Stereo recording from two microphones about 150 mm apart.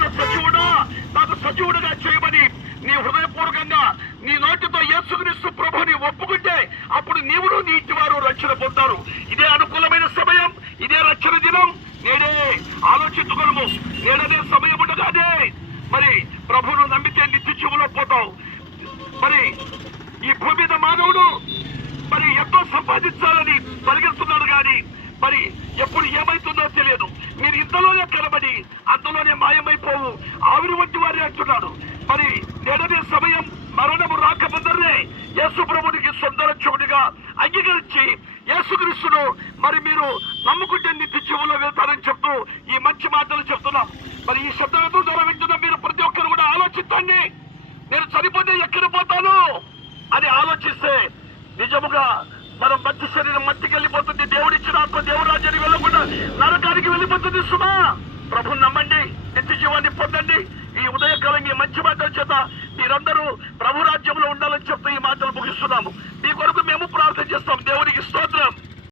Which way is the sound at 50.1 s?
50° right (ahead or behind).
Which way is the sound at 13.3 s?
50° right (ahead or behind).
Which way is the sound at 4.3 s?
35° right (ahead or behind).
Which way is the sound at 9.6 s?
70° right (ahead or behind).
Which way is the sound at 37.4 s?
50° right (ahead or behind).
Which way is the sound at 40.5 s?
30° right (ahead or behind).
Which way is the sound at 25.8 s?
55° right (ahead or behind).